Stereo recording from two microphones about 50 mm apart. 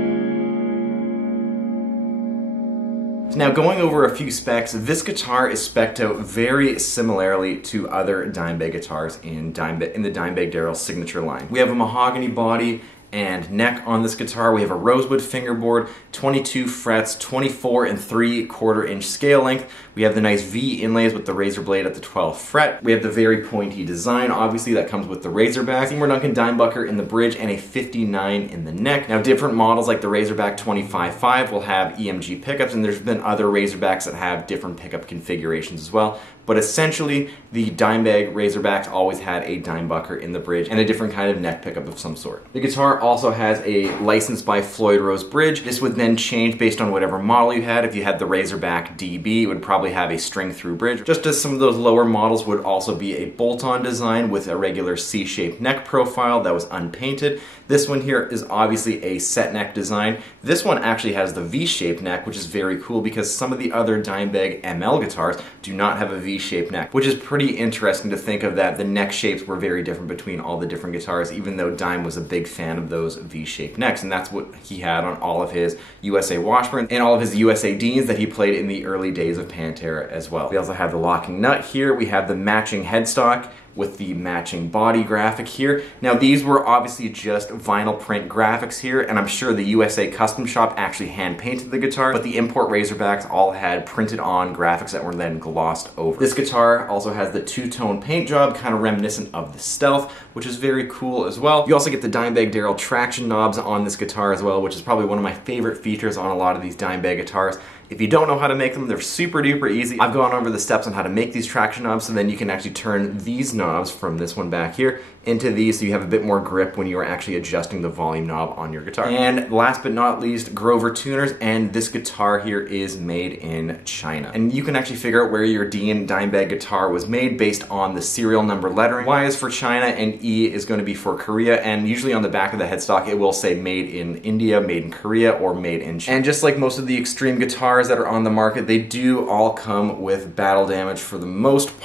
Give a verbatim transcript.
Now, going over a few specs, this guitar is spec'd out very similarly to other Dimebag guitars in, Dimebag, in the Dimebag Darrell signature line. We have a mahogany body and neck on this guitar. We have a rosewood fingerboard, twenty-two frets, twenty-four and three quarter inch scale length. We have the nice V inlays with the razor blade at the twelfth fret. We have the very pointy design, obviously, that comes with the Razorback. Seymour Duncan Dimebucker in the bridge and a fifty-nine in the neck. Now, different models like the Razorback twenty-five five will have E M G pickups, and there's been other Razorbacks that have different pickup configurations as well. But essentially, the Dimebag Razorbacks always had a Dimebucker in the bridge and a different kind of neck pickup of some sort. The guitar also has a licensed by Floyd Rose bridge. This would then change based on whatever model you had. If you had the Razorback D B, it would probably have a string-through bridge, just as some of those lower models would also be a bolt-on design with a regular C-shaped neck profile that was unpainted. This one here is obviously a set neck design. This one actually has the V-shaped neck, which is very cool because some of the other Dimebag M L guitars do not have a V-shaped neck, which is pretty interesting to think of that the neck shapes were very different between all the different guitars, even though Dime was a big fan of those V-shaped necks, and that's what he had on all of his U S A Washburn and all of his U S A Deans that he played in the early days of Pantera as well. We also have the locking nut here. We have the matching headstock with the matching body graphic here. Now, these were obviously just vinyl print graphics here, and I'm sure the U S A Custom Shop actually hand painted the guitar, but the import Razorbacks all had printed on graphics that were then glossed over. This guitar also has the two-tone paint job, kind of reminiscent of the Stealth, which is very cool as well. You also get the Dimebag Darrell traction knobs on this guitar as well, which is probably one of my favorite features on a lot of these Dimebag guitars. If you don't know how to make them, they're super duper easy. I've gone over the steps on how to make these traction knobs, so then you can actually turn these knobs from this one back here into these so you have a bit more grip when you are actually adjusting the volume knob on your guitar. And last but not least, Grover tuners, and this guitar here is made in China. And you can actually figure out where your D and Dimebag guitar was made based on the serial number lettering. Y is for China and E is going to be for Korea, and usually on the back of the headstock it will say made in India, made in Korea, or made in China. And just like most of the extreme guitars that are on the market, they do all come with battle damage for the most part.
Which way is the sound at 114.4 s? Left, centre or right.
Centre.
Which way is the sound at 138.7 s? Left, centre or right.
Left.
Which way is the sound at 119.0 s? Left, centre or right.
Centre.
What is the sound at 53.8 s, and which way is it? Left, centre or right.
Speech, centre.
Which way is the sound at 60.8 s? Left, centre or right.
Centre.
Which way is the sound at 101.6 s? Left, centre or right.
Centre.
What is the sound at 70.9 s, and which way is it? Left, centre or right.
Speech, centre.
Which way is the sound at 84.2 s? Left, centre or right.
Centre.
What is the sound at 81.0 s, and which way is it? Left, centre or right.
Speech, left.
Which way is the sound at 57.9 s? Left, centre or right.
Left.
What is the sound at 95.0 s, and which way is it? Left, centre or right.
Speech, centre.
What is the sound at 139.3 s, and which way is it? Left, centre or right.
Speech, centre.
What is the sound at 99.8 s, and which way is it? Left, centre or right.
Speech, centre.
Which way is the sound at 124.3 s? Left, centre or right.
Centre.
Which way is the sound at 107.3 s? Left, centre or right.
Centre.